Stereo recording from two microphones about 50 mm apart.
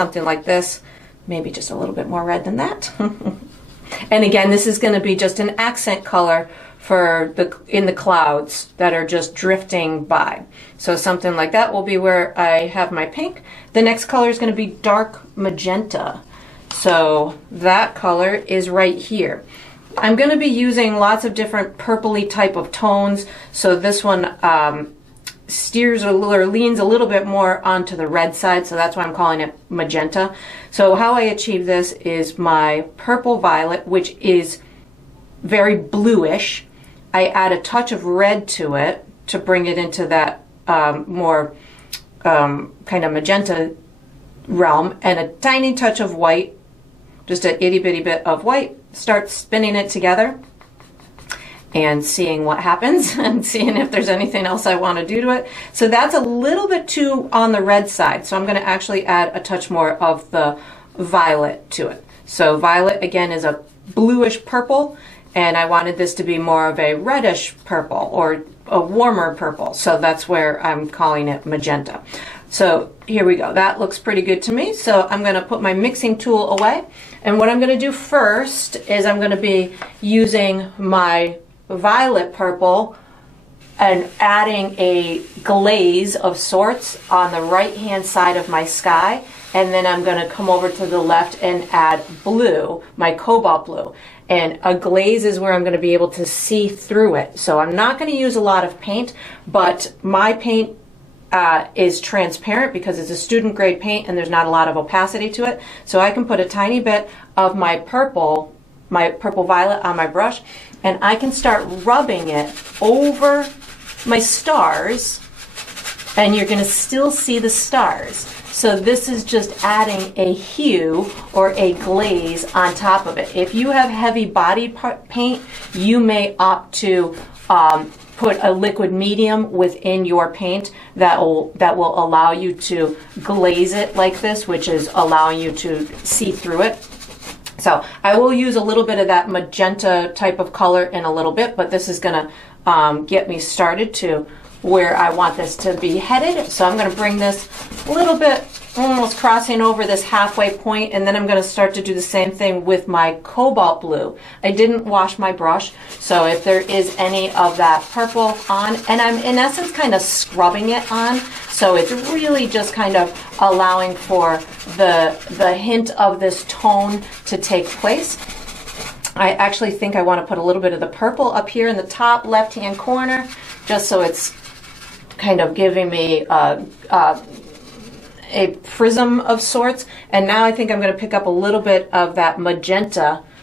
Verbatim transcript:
something like this, maybe just a little bit more red than that. And again, this is going to be just an accent color for the in the clouds that are just drifting by. So something like that will be where I have my pink. The next color is going to be dark magenta. So that color is right here. I'm going to be using lots of different purpley type of tones. So this one um, steers a little, or leans a little bit more onto the red side. So that's why I'm calling it magenta. So how I achieve this is my purple violet, which is very bluish. I add a touch of red to it to bring it into that um, more um, kind of magenta realm, and a tiny touch of white, just an itty bitty bit of white. Start spinning it together and seeing what happens and seeing if there's anything else I want to do to it. So that's a little bit too on the red side, so I'm going to actually add a touch more of the violet to it. So violet again is a bluish purple, and I wanted this to be more of a reddish purple or a warmer purple, so that's where I'm calling it magenta. So here we go. That looks pretty good to me. So I'm going to put my mixing tool away, and what I'm going to do first is I'm going to be using my violet purple and adding a glaze of sorts on the right hand side of my sky, and then I'm going to come over to the left and add blue, my cobalt blue. And a glaze is where I'm going to be able to see through it. So I'm not going to use a lot of paint, but my paint uh, is transparent because it's a student grade paint and there's not a lot of opacity to it. So I can put a tiny bit of my purple, my purple violet on my brush, and I can start rubbing it over my stars, and you're going to still see the stars. So this is just adding a hue or a glaze on top of it. If you have heavy body paint, you may opt to um, put a liquid medium within your paint that will, that will allow you to glaze it like this, which is allowing you to see through it. So I will use a little bit of that magenta type of color in a little bit, but this is going to um, get me started to where I want this to be headed. So I'm going to bring this a little bit, almost crossing over this halfway point, and then I'm going to start to do the same thing with my cobalt blue. I didn't wash my brush, so if there is any of that purple on, and I'm in essence kind of scrubbing it on, so it's really just kind of allowing for the, the hint of this tone to take place. I actually think I want to put a little bit of the purple up here in the top left-hand corner, just so it's kind of giving me uh, uh, a prism of sorts. And now I think I'm going to pick up a little bit of that magenta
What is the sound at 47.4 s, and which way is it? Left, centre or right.
A woman's voice, left.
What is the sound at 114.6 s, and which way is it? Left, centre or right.
A woman's voice, left.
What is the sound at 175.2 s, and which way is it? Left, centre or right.
Speech, left.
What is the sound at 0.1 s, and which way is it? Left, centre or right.
Speech, left.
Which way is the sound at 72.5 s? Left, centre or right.
Centre.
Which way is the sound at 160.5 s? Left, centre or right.
Left.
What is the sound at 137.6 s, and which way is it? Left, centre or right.
Speech, left.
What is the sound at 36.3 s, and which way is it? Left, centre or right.
A woman's voice, left.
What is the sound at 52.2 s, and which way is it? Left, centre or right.
A woman's voice, left.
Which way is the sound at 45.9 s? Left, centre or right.
Left.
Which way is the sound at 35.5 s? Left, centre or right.
Centre.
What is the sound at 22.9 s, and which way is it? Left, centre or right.
Speech, left.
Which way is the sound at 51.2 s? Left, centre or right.
Left.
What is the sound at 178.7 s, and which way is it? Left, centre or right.
Speech, left.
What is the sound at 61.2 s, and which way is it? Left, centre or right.
A woman's voice, centre.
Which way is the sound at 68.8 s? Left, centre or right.
Left.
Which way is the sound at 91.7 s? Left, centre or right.
Left.